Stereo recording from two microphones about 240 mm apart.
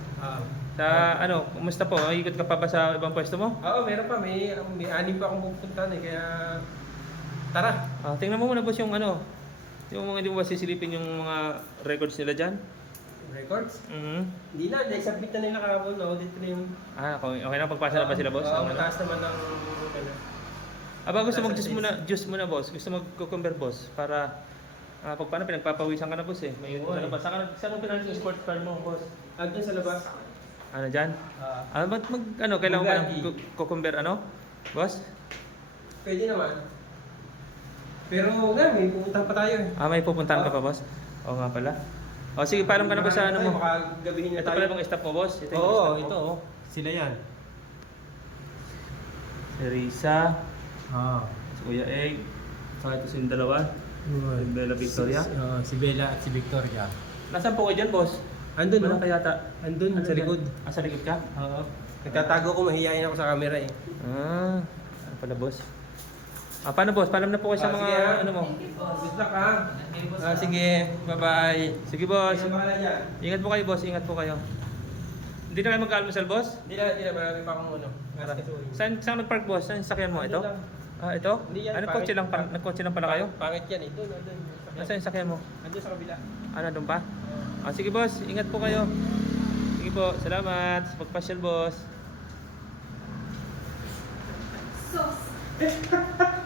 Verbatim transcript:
Uh, sa ano, kumusta po? Ikot ka pa ba sa ibang pwesto mo? Oo, meron pa. May, may anim pa akong pupuntahan eh. Kaya tara. Ah, tingnan mo muna boss yung ano. Yung mga hindi mo ba sisilipin yung mga records nila dyan? Records? Mm-hmm. Hindi na. Naisubmit na nila kahapon. Audit na yun. Ah, okay, okay na. Pagpasa na ba sila boss? Oo, mataas naman ng ano. Aba, gusto mag-juice muna, juice muna boss. Gusto mag-cucumber boss. Para uh, pag paano pinagpapawisan ka na boss eh. May oh, sa labas. Saan, saan mo pinansin yung sports car mo boss? Ah, dyan sa labas. Ano dyan? Uh, ah, ba't mag, ano, kailangan ka ng cucumber ano? Boss? Pwede naman. Pero nga, may pupuntahan pa tayo eh. Ah, may pupuntahan uh, ka pa boss? Oo nga pala. O sige, paalam ka na ba sa ano mo? Makagabihin na tayo. Ito pala bang staff mo boss? Ito yung Oo, ito oh. Sila yan. Si Risa. Ah. Si Kuya Egg. Saka ito si dalawa. Si Bella Victoria. Si, uh, si Bella at si Victoria. Nasaan po kayo dyan boss? Andun no? Kaya ta? Andun, sa likod. Ah, sa likod ka? Oo. Nagtatago ko, mahihayin ako sa camera eh. Ah, ano pala boss? Ah, paano boss? Paalam na po kayo sa ah, mga sige, ano mo? Good luck ha? Ah, sige, bye-bye. Sige boss. Ingat po kayo boss, ingat po kayo. Hindi na kayo mag-almusal boss? Hindi na, hindi na. Marami pa akong ano. Saan, saan nag-park boss? Saan sakyan mo? Ito? Ah, ito? Ano kotse lang, nag-kotse lang pala kayo? Pangit yan, ito. Nasaan yung sakyan mo? Nandun sa kabila. Ah, nandun pa? Ah, sige boss, ingat po kayo. Sige po, salamat sa pagpasyal boss. Sos!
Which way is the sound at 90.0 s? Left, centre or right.
Centre.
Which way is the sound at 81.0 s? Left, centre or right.
Centre.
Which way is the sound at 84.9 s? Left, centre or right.
Centre.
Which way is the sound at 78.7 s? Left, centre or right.
Centre.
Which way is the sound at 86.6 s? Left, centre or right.
Centre.